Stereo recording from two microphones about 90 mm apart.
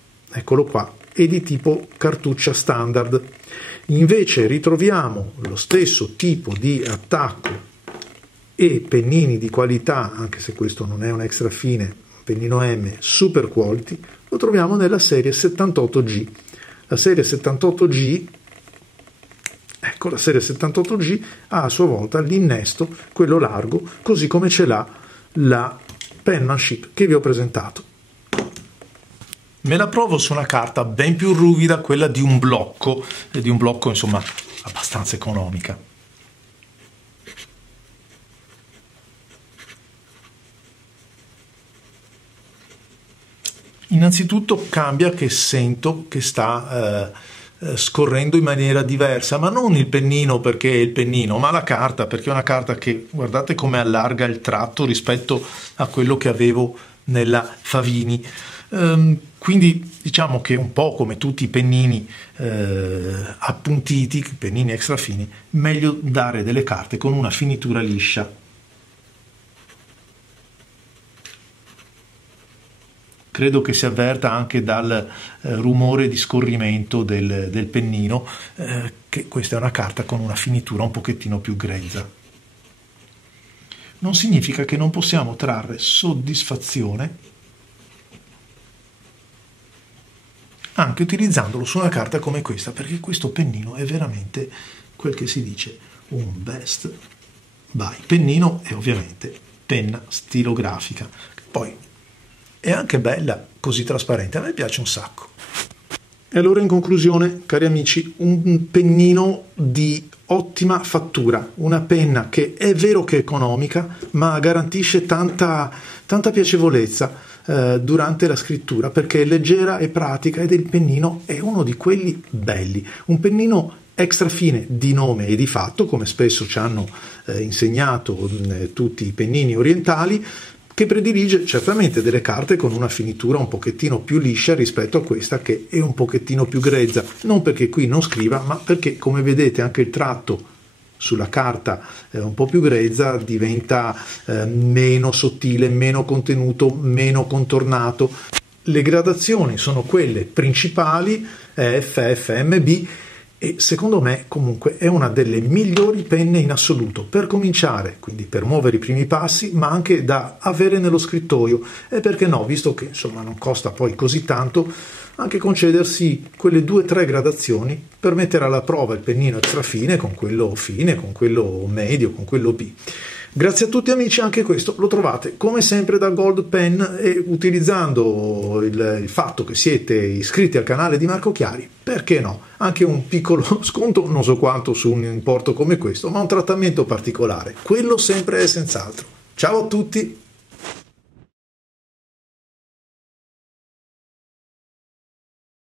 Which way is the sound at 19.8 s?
15° left (ahead or behind).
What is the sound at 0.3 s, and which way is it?
Speech, 15° left (ahead or behind).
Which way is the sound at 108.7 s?
10° left (ahead or behind).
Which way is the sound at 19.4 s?
5° right (ahead or behind).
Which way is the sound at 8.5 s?
15° left (ahead or behind).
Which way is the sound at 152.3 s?
20° left (ahead or behind).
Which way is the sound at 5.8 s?
15° left (ahead or behind).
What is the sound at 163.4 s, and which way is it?
Speech, 15° left (ahead or behind).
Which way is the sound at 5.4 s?
5° left (ahead or behind).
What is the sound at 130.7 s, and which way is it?
Speech, 15° left (ahead or behind).